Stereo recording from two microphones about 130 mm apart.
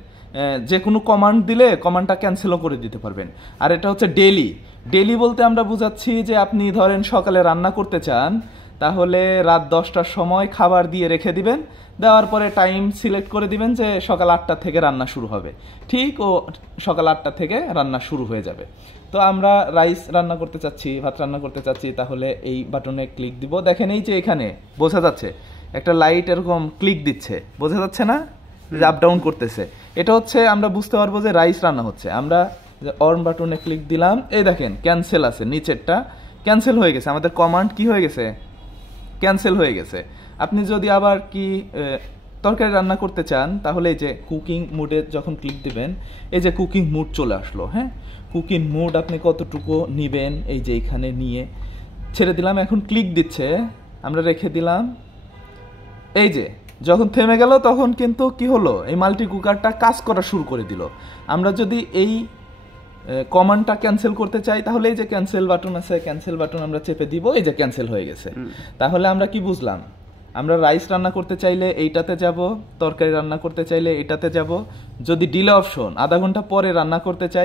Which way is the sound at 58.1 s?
30° left (ahead or behind).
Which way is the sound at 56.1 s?
40° left (ahead or behind).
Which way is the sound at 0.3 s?
40° left (ahead or behind).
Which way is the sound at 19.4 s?
50° left (ahead or behind).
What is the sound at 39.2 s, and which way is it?
A man's voice, 30° left (ahead or behind).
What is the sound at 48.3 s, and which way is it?
A man's voice, 55° left (ahead or behind).